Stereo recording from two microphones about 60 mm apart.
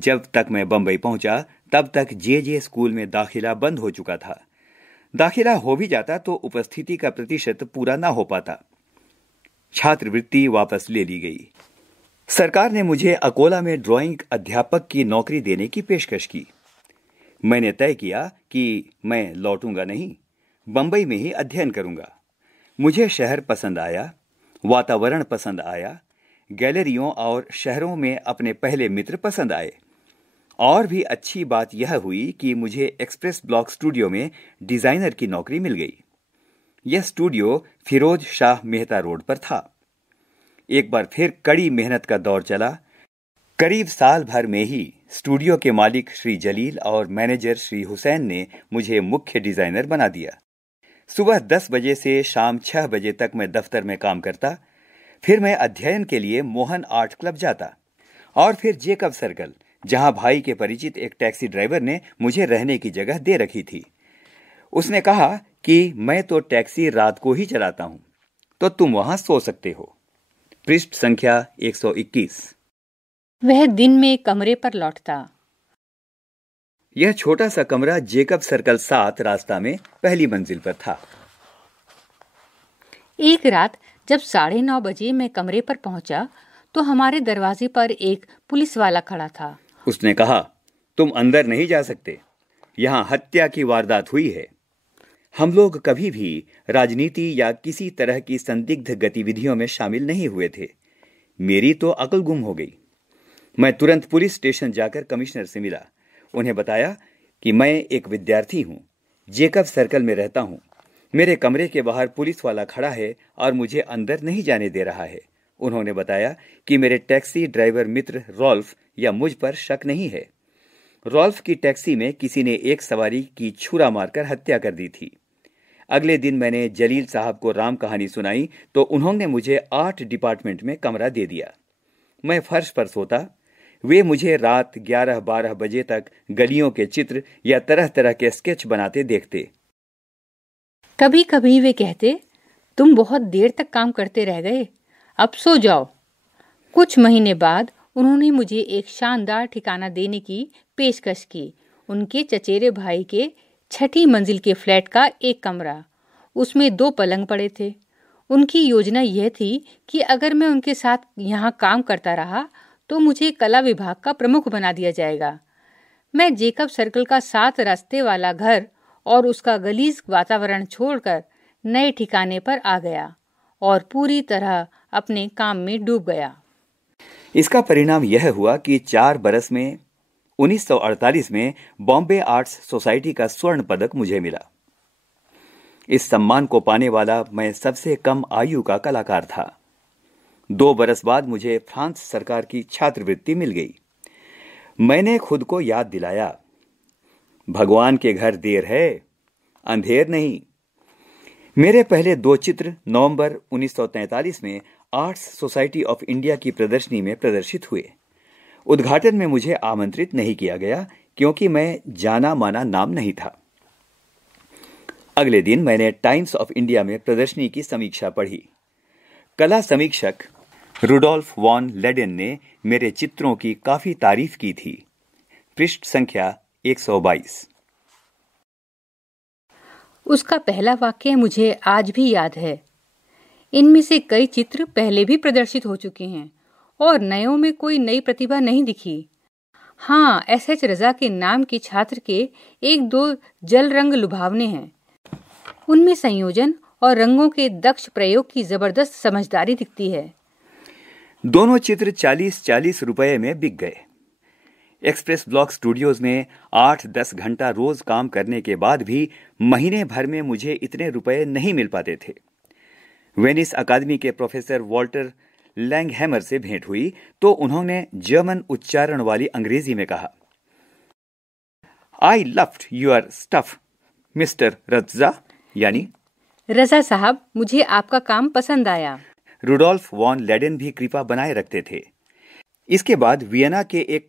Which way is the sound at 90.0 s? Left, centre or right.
Right.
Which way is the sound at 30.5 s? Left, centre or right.
Right.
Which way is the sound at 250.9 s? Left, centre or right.
Right.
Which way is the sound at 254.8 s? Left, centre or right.
Right.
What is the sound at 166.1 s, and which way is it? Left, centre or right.
A woman's voice, centre.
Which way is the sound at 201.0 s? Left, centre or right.
Right.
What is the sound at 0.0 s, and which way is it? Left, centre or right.
Speech, right.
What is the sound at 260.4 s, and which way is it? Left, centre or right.
Speech, right.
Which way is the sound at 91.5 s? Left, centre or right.
Right.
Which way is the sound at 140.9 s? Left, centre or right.
Centre.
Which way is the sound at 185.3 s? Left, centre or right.
Right.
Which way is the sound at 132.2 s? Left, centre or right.
Centre.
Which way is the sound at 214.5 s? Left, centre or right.
Right.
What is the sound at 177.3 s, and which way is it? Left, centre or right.
Speech, right.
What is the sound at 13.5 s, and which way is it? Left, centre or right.
Speech, right.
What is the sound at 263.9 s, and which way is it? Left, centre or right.
Speech, right.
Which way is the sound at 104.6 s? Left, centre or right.
Right.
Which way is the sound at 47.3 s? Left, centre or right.
Right.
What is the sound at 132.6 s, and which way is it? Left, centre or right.
A man's voice, right.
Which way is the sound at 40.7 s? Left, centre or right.
Right.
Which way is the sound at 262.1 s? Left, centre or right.
Right.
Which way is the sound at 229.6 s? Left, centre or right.
Centre.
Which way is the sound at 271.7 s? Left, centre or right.
Right.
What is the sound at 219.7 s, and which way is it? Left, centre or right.
Speech, right.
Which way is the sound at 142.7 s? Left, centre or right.
Centre.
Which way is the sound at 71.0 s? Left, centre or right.
Right.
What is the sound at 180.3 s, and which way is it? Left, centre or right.
Speech, right.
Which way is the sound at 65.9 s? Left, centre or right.
Right.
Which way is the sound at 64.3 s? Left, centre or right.
Right.